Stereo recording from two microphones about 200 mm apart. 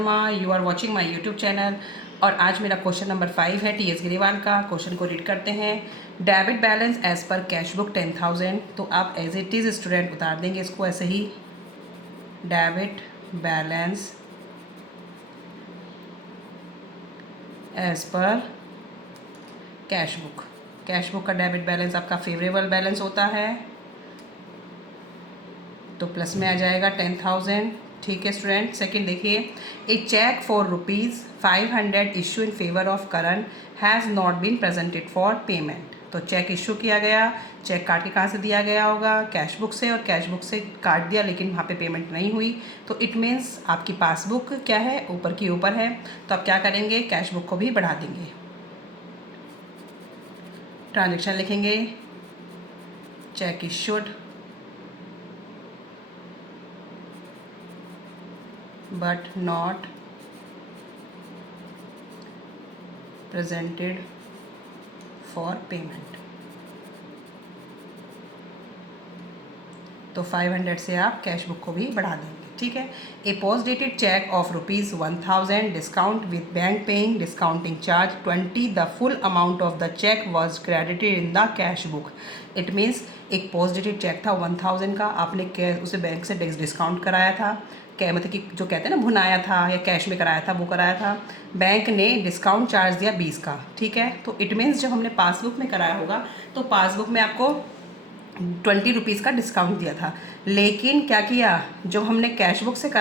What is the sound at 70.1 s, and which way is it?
Speech, 20° right (ahead or behind).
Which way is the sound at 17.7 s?
20° right (ahead or behind).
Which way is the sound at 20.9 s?
20° right (ahead or behind).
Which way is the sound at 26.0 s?
20° right (ahead or behind).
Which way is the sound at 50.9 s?
20° right (ahead or behind).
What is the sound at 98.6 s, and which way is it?
A woman's voice, 15° right (ahead or behind).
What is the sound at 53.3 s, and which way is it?
Speech, 20° right (ahead or behind).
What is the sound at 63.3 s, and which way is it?
Speech, 20° right (ahead or behind).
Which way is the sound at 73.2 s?
15° right (ahead or behind).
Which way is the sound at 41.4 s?
15° right (ahead or behind).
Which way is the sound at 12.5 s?
20° right (ahead or behind).